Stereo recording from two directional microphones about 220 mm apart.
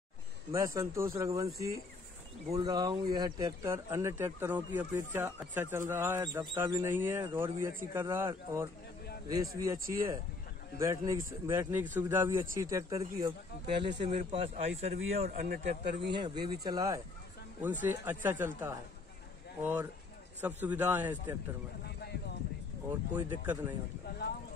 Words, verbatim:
मैं संतोष रघुवंशी बोल रहा हूँ। यह ट्रैक्टर अन्य ट्रैक्टरों की अपेक्षा अच्छा चल रहा है, दबता भी नहीं है, रोड भी अच्छी कर रहा है और रेस भी अच्छी है। बैठने की बैठने की सुविधा भी अच्छी ट्रैक्टर की। अब पहले से मेरे पास आइसर भी है और अन्य ट्रैक्टर भी हैं, वे भी चला है, उनसे अच्छा चलता है और सब सुविधाएं हैं इस ट्रैक्टर में और कोई दिक्कत नहीं होती।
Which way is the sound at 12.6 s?
15° right (ahead or behind).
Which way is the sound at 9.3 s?
15° right (ahead or behind).